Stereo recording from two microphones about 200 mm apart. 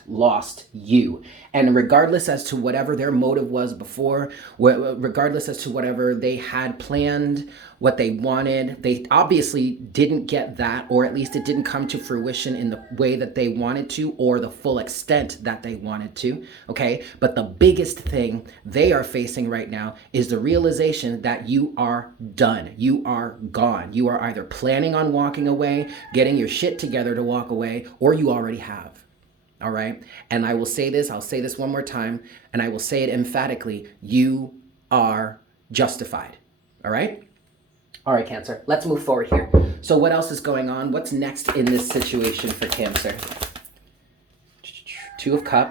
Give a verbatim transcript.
lost you. And regardless as to whatever their motive was before, regardless as to whatever they had planned, what they wanted, they obviously didn't get that, or at least it didn't come to fruition in the way that they wanted to, or the full extent that they wanted to, okay? But the biggest thing they are facing right now is the realization that you are done. You are gone. You are either planning on walking away, getting your shit together to walk away, or you already have. All right. And I will say this, I'll say this one more time, and I will say it emphatically. You are justified. All right. All right, Cancer, let's move forward here. So what else is going on? What's next in this situation for Cancer? Two of Cups.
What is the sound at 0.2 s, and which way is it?
Speech, 35° right (ahead or behind).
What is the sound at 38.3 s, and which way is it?
Speech, 5° right (ahead or behind).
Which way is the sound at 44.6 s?
55° right (ahead or behind).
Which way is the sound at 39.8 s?
55° right (ahead or behind).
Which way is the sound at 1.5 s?
50° right (ahead or behind).